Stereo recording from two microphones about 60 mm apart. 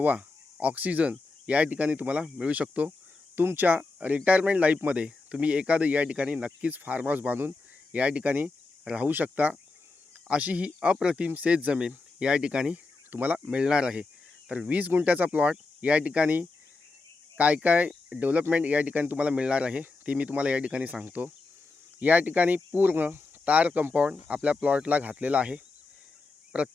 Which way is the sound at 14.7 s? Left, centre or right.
Right.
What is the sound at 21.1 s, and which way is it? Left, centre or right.
Speech, right.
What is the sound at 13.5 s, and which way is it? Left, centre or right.
Speech, centre.